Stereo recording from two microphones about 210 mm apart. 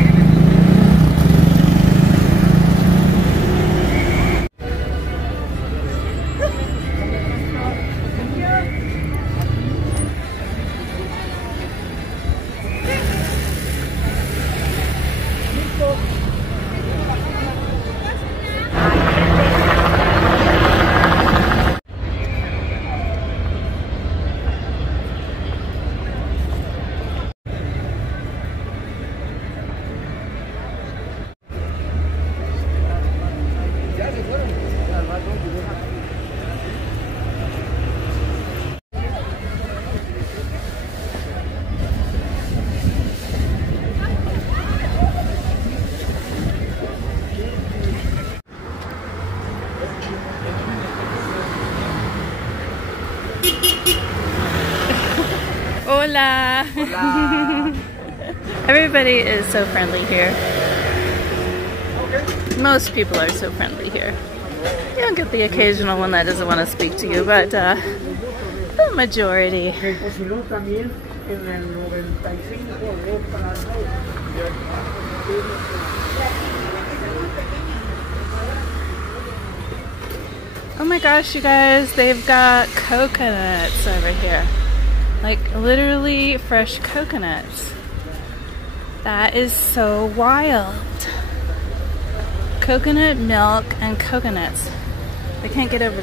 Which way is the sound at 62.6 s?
15° left (ahead or behind).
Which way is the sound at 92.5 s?
25° left (ahead or behind).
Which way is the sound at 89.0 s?
20° left (ahead or behind).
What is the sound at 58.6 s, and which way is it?
A woman's voice, 10° left (ahead or behind).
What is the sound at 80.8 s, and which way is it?
Speech, 20° left (ahead or behind).